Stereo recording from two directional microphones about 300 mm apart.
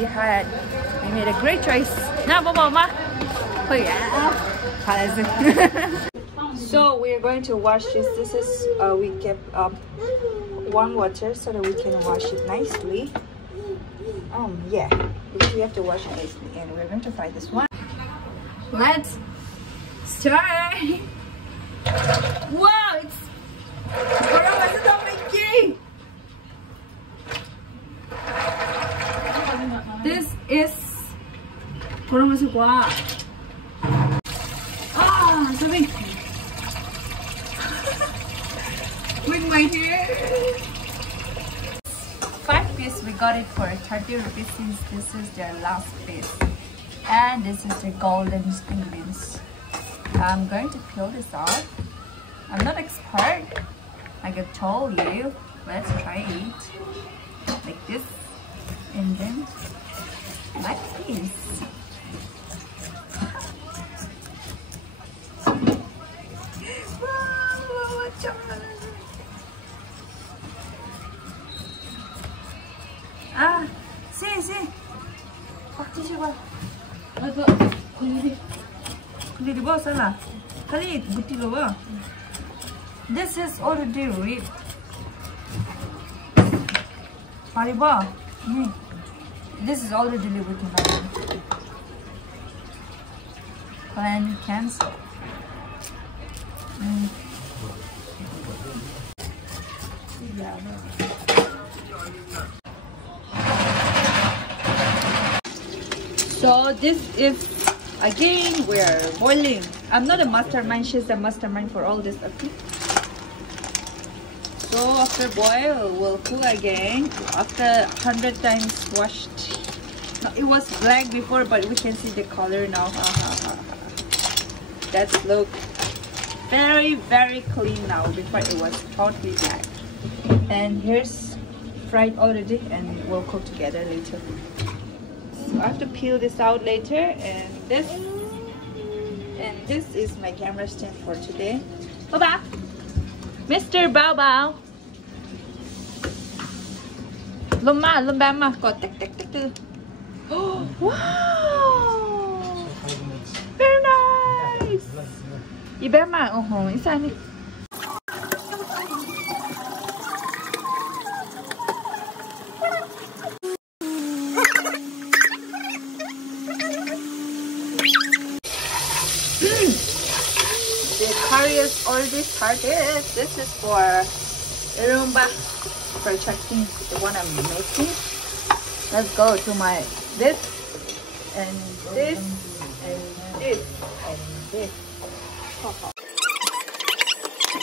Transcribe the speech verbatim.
We had, we made a great choice. Na mama. Oh yeah. So we are going to wash this. This is uh, we kept up warm water so that we can wash it nicely. Um yeah, because we have to wash it nicely, and we're going to fry this one. Let's start. Wow, it's parang masarap making. This is parang masarap. Ah, sabi. With my hair. Five piece, we got it for thirty rupees since this is their last piece. And this is the golden string beans. I'm going to peel this off. I'm not expert, like I told you. Let's try it. Like this. And then like this. Ah, see, see. Pakti siya ba? Ito, kulit. Kulit ba? Sana. Kalit, buti lo ba? This is already ripped. Pari ba? This is already delivered to my room. Plan cancel. Mm. So this is, again, we're boiling. I'm not a mastermind, she's the mastermind for all this. Okay. So after boil, we'll cook again. After one hundred times washed. Now, it was black before, but we can see the color now. That's look very, very clean now. Before it was totally black. And here's fried already, and we'll cook together later. So I have to peel this out later, and this and this is my camera stand for today. Baba, Mister Bao Bao, Luma, Lumba, got tick tick tick. Oh wow, very nice. Ibema, oh, it's any. Already started. This is for Irumba, for chutney, the one I'm making. Let's go to my this and this and this and this.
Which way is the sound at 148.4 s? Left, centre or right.
Centre.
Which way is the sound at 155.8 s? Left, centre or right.
Centre.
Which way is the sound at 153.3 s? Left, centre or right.
Centre.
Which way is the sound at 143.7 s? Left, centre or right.
Centre.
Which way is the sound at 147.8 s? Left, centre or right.
Centre.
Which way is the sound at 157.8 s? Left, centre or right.
Centre.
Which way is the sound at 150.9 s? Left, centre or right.
Centre.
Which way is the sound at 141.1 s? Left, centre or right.
Centre.